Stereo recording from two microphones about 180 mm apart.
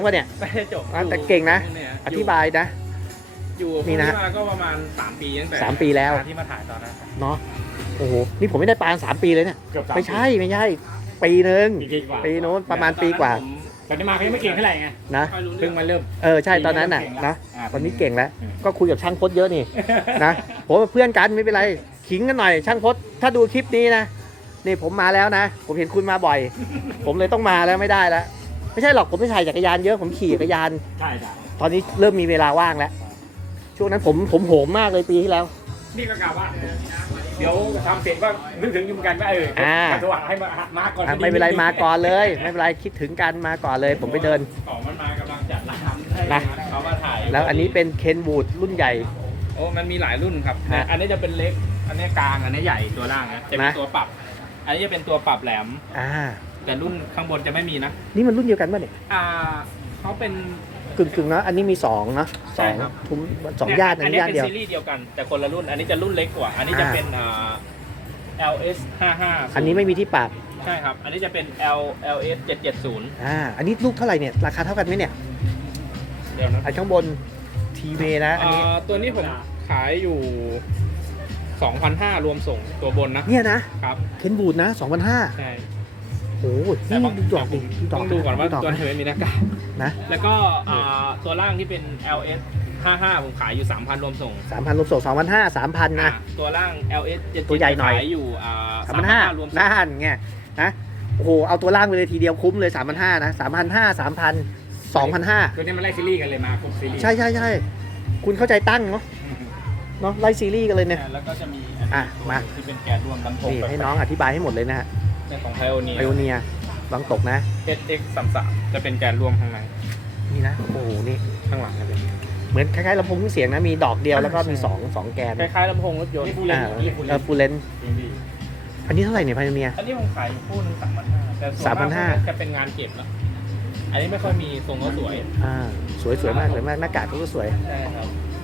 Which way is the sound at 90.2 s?
55° right (ahead or behind).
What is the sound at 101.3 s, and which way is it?
Speech, 10° left (ahead or behind).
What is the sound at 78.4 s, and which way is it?
Speech, 60° right (ahead or behind).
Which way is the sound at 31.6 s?
10° left (ahead or behind).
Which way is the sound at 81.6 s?
50° right (ahead or behind).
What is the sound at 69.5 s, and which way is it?
Speech, 5° left (ahead or behind).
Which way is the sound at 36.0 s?
55° right (ahead or behind).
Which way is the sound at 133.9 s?
35° right (ahead or behind).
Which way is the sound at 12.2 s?
10° left (ahead or behind).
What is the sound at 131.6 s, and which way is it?
Speech, centre (ahead or behind).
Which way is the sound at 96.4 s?
50° right (ahead or behind).